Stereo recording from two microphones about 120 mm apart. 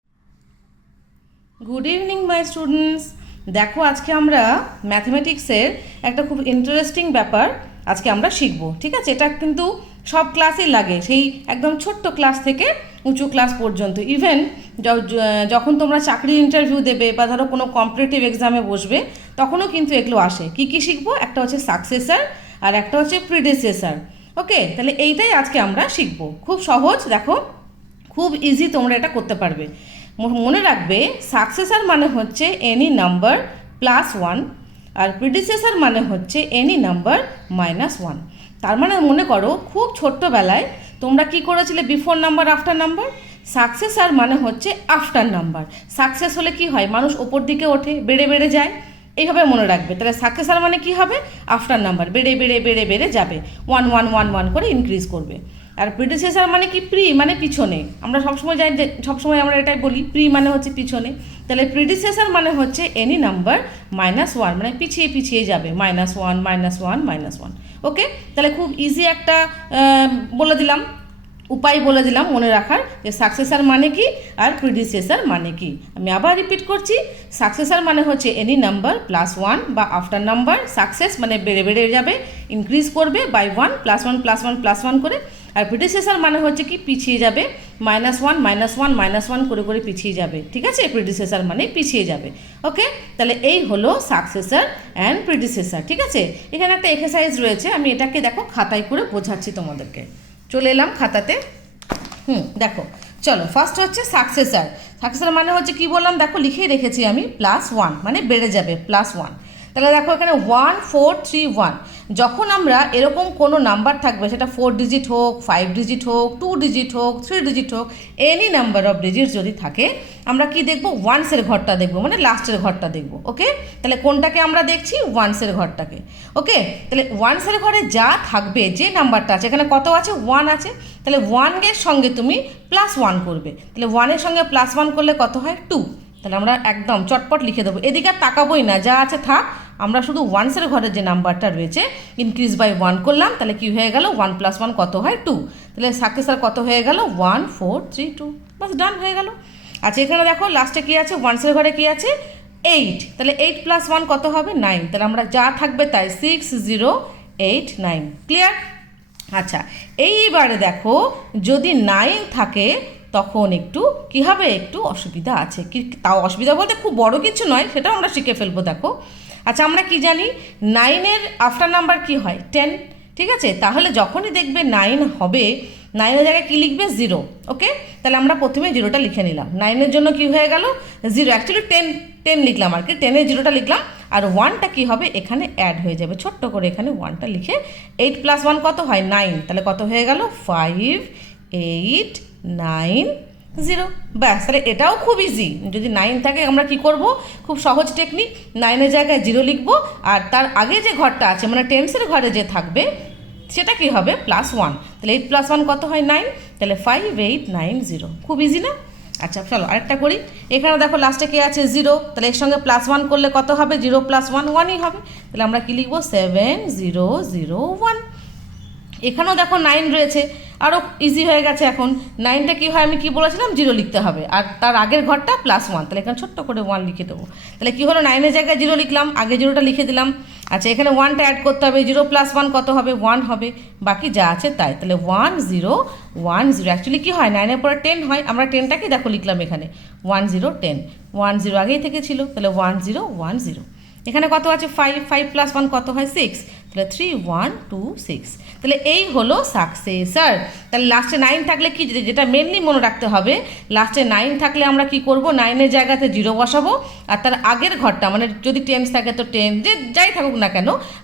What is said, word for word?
Good evening my students. দেখো আজকে আমরা ম্যাথমেটিক্সের একটা খুব ইন্টারেস্টিং ব্যাপার আজকে আমরা শিখব। ঠিক আছে, এটা কিন্তু সব ক্লাসেই লাগে, সেই একদম ছোট্ট ক্লাস থেকে উঁচু ক্লাস পর্যন্ত। ইভেন যখন তোমরা চাকরির ইন্টারভিউ দেবে বা ধরো কোনো কম্পিটিটিভ এক্সামে বসবে তখনও কিন্তু এগুলো আসে। কি কি শিখবো? একটা হচ্ছে সাকসেসর আর একটা হচ্ছে প্রিডিসেসর। ওকে, তাহলে এইটাই আজকে আমরা শিখবো। খুব সহজ, দেখো খুব ইজি, তোমরা এটা করতে পারবে। মনে রাখবে সাকসেসর মানে হচ্ছে এনি নাম্বার প্লাস ওয়ান আর প্রিডিসেসর মানে হচ্ছে এনি নাম্বার মাইনাস ওয়ান। তার মানে মনে করো খুব ছোট্টবেলায় তোমরা কি করেছিলে? Before number after number. Successor মানে হচ্ছে আফটার নাম্বার। সাকসেস হলে কি হয়? মানুষ ওপর দিকে ওঠে, বেড়ে বেড়ে যায়, এইভাবে মনে রাখবে। তাহলে সাকসেসর মানে কি হবে? আফটার নাম্বার, বেড়ে বেড়ে বেড়ে বেড়ে যাবে, ওয়ান ওয়ান ওয়ান ওয়ান করে ইনক্রিজ করবে। আর প্রিডিসেসর মানে কি? প্রি মানে পিছনে। আমরা সবসময় যাই, সবসময় আমরা এটাই বলি, প্রি মানে হচ্ছে পিছনে। তাহলে প্রিডিসেসর মানে হচ্ছে এনি নাম্বার মাইনাস ওয়ান, মানে পিছিয়ে পিছিয়ে যাবে, minus one minus one minus one. ওকে, তাহলে খুব ইজি একটা বলে দিলাম, উপায় বলে দিলাম মনে রাখার, যে সাকসেসর মানে কি আর প্রিডিসেসর মানে কি। আমি আবার রিপিট করছি, সাকসেসর মানে হচ্ছে এনি নাম্বার প্লাস ওয়ান বা আফটার নাম্বার। সাকসেস মানে বেড়ে বেড়ে যাবে, ইনক্রিজ করবে by one, plus one plus one plus one করে। আর প্রিডিসেসর মানে হচ্ছে কি? পিছিয়ে যাবে, minus one minus one minus one করে করে পিছিয়ে যাবে। ঠিক আছে, প্রিডিসেসর মানে পিছিয়ে যাবে। ওকে, তাহলে এই হলো সাকসেসর অ্যান্ড প্রিডিসেসর। ঠিক আছে, এখানে একটা এক্সারসাইজ রয়েছে, আমি এটাকে দেখো খাতায় করে বোঝাচ্ছি তোমাদেরকে। চলে এলাম খাতাতে। হুম দেখো, চলো ফার্স্ট হচ্ছে সাকসেসর। সাকসেসর মানে হচ্ছে কি বললাম? দেখো লিখেই রেখেছি আমি, প্লাস ওয়ান মানে বেড়ে যাবে, প্লাস ওয়ান। তাহলে দেখো এখানে ওয়ান ফোর থ্রি ওয়ান। যখন আমরা এরকম কোনো নাম্বার থাকবে, সেটা ফোর ডিজিট হোক, ফাইভ ডিজিট হোক, টু ডিজিট হোক, থ্রি ডিজিট হোক, এনি নাম্বার অফ ডিজিট যদি থাকে, আমরা কি দেখব? ওয়ান্সের ঘরটা দেখব, মানে লাস্টের ঘরটা দেখব। ওকে, তাহলে কোনটাকে আমরা দেখছি? ওয়ান্সের ঘরটাকে। ওকে, তাহলে ওয়ান্সের ঘরে যা থাকবে, যে নাম্বারটা আছে, এখানে কত আছে? ওয়ান আছে। তাহলে ওয়ানের সঙ্গে তুমি প্লাস ওয়ান করবে। তাহলে ওয়ানের সঙ্গে প্লাস ওয়ান করলে কত হয়? টু। তাহলে আমরা একদম চটপট লিখে দেবো, এদিকে আর তাকাবোই না, যা আছে থাক। আমরা শুধু ওয়ান্সের ঘরের যে নাম্বারটা রয়েছে ইনক্রিজ বাই ওয়ান করলাম, তাহলে কি হয়ে গেল? ওয়ান প্লাস ওয়ান কত হয়? টু। তাহলে সাকসেসর কত হয়ে গেল? One four three two. বাস ডান হয়ে গেল। আচ্ছা, এখানে দেখো লাস্টে কী আছে? ওয়ান্সের ঘরে কী আছে? এইট। তাহলে এইট প্লাস ওয়ান কত হবে? নাইন। তাহলে আমরা যা থাকবে তাই, six zero eight nine. Clear? আচ্ছা, এইবারে দেখো যদি নাইন থাকে তখন একটু কী হবে? একটু অসুবিধা আছে। কি তাও অসুবিধা বলতে খুব বড় কিছু নয়, সেটাও আমরা শিখে ফেলবো। দেখো আচ্ছা, আমরা কি জানি? নাইনের আফটার নাম্বার কি হয়? টেন। ঠিক আছে, তাহলে যখনই দেখবে নাইন হবে, নাইনের জায়গায় কী লিখবে? জিরো। ওকে, তাহলে আমরা প্রথমে জিরোটা লিখে নিলাম। নাইনের জন্য কি হয়ে গেল? জিরো। অ্যাকচুয়ালি টেন টেন লিখলাম আর কি, টেনের জিরোটা লিখলাম। আর ওয়ানটা কী হবে? এখানে অ্যাড হয়ে যাবে, ছোট্ট করে এখানে ওয়ানটা লিখে। এইট প্লাস ওয়ান কত হয়? নাইন। তাহলে কত হয়ে গেল? Five eight nine zero. ব্যাস, তাহলে এটাও খুব ইজি। যদি নাইন থাকে আমরা কি করব? খুব সহজ টেকনিক, নাইনের জায়গায় জিরো লিখবো, আর তার আগে যে ঘরটা আছে, মানে টেন্সের ঘরে যে থাকবে, সেটা কি হবে? Plus one. তাহলে এইট প্লাস ওয়ান কত হয়? নাইন। তাহলে ফাইভ এইট নাইন জিরো। খুব ইজি না? আচ্ছা চলো আরেকটা করি। এখানে দেখো লাস্টে কে আছে? জিরো। তাহলে এর সঙ্গে প্লাস ওয়ান করলে কত হবে? জিরো প্লাস ওয়ান ওয়ানই হবে। তাহলে আমরা কি লিখবো? Seven zero zero one. এখানেও দেখো নাইন রয়েছে, আরও ইজি হয়ে গেছে। এখন নাইনটা কী হয়? আমি কি বলেছিলাম? জিরো লিখতে হবে, আর তার আগের ঘরটা প্লাস ওয়ান। তাহলে এখানে ছোট্ট করে ওয়ান লিখে দেবো। তাহলে কী হলো? নাইনের জায়গায় জিরো লিখলাম, আগে জিরোটা লিখে দিলাম। আচ্ছা, এখানে ওয়ানটা অ্যাড করতে হবে, জিরো প্লাস ওয়ান কত হবে? ওয়ান হবে। বাকি যা আছে তাই। তাহলে one zero one zero. Actually কী হয়? নাইনের পরে টেন হয়, আমরা টেনটাকে দেখো লিখলাম এখানে, one zero ten. One zero আগেই থেকে ছিল, তাহলে ওয়ান জিরো ওয়ান জিরো। এখানে কত আছে? ফাইভ। ফাইভ প্লাস ওয়ান কত হয়? সিক্স। তাহলে থ্রি ওয়ান টু সিক্স। তাহলে এই হলো সাকসেসর। তাহলে লাস্টে নাইন থাকলে কি, যেটা মেনলি মনে রাখতে হবে, লাস্টে নাইন থাকলে আমরা কি করব? নাইনের জায়গাতে জিরো বসাবো, আর তার আগের ঘরটা, মানে যদি টেন্স থাকে তো টেন, যে যাই থাকুক না কেন,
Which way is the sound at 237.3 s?
10° right (ahead or behind).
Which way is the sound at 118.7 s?
20° right (ahead or behind).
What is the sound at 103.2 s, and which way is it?
A woman's voice, 25° right (ahead or behind).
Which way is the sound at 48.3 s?
50° left (ahead or behind).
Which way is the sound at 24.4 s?
25° right (ahead or behind).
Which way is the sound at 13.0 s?
10° right (ahead or behind).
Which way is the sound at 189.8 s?
20° right (ahead or behind).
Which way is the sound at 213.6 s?
15° right (ahead or behind).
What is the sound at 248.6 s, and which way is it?
A woman's voice, 15° right (ahead or behind).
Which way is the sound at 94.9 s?
20° right (ahead or behind).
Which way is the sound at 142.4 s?
15° right (ahead or behind).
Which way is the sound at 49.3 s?
15° right (ahead or behind).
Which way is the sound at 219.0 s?
15° right (ahead or behind).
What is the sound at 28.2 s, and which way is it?
A woman's voice, 15° right (ahead or behind).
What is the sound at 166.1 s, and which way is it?
A woman's voice, 20° right (ahead or behind).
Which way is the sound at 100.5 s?
20° right (ahead or behind).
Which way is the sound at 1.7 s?
20° right (ahead or behind).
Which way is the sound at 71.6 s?
20° right (ahead or behind).